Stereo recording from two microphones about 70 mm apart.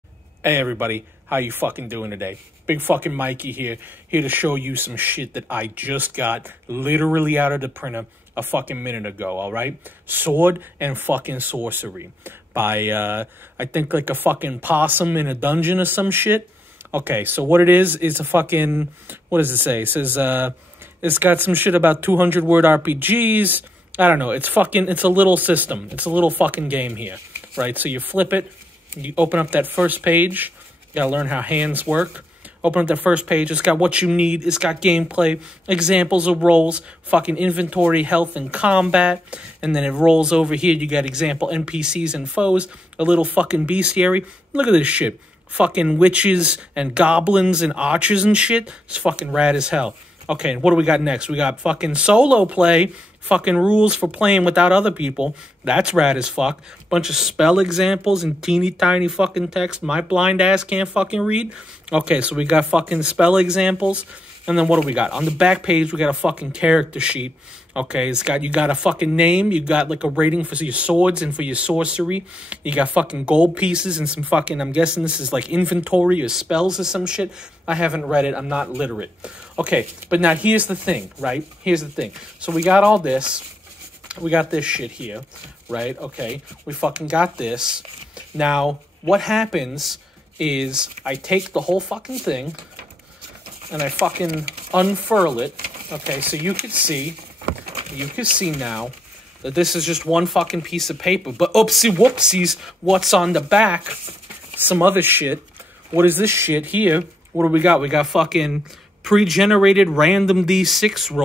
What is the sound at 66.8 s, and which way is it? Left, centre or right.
Speech, centre.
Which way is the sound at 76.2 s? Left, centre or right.
Centre.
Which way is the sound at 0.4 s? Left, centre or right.
Right.